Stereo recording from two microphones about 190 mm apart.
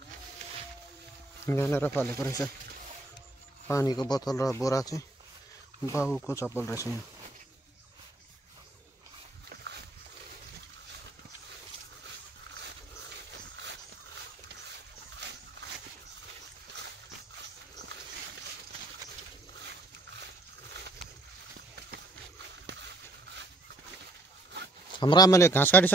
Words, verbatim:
यहाँनिर फालेको रहेछ पानीको बोतल र बोरा चाहिँ बाबुको चप्पल रहेछ यहाँ। हाम्रो आमाले घाँस काटिसक्नु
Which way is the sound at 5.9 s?
5° right (ahead or behind).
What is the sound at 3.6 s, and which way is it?
Speech, 20° left (ahead or behind).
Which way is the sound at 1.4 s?
15° left (ahead or behind).